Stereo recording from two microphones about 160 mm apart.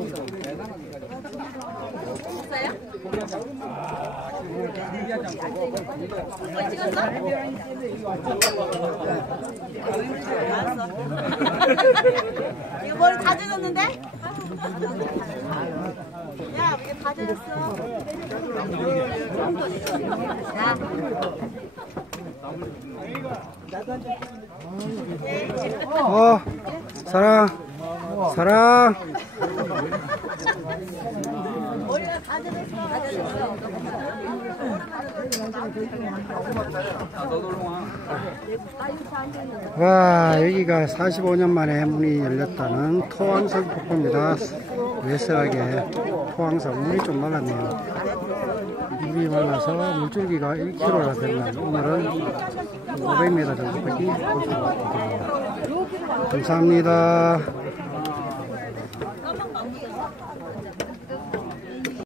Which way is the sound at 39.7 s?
5° right (ahead or behind).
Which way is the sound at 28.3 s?
10° left (ahead or behind).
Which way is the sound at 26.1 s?
5° left (ahead or behind).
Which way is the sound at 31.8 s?
25° left (ahead or behind).